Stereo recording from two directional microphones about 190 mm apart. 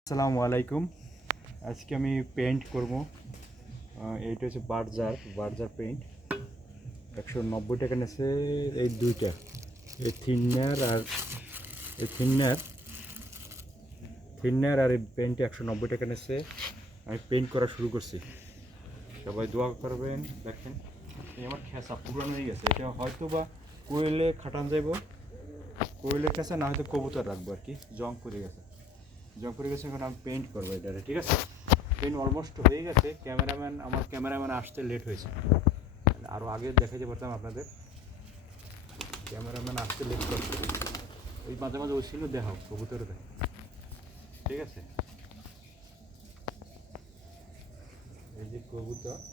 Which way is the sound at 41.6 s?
15° right (ahead or behind).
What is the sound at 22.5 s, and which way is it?
Speech, 35° right (ahead or behind).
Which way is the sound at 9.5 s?
15° right (ahead or behind).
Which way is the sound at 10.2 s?
25° left (ahead or behind).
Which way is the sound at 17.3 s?
25° right (ahead or behind).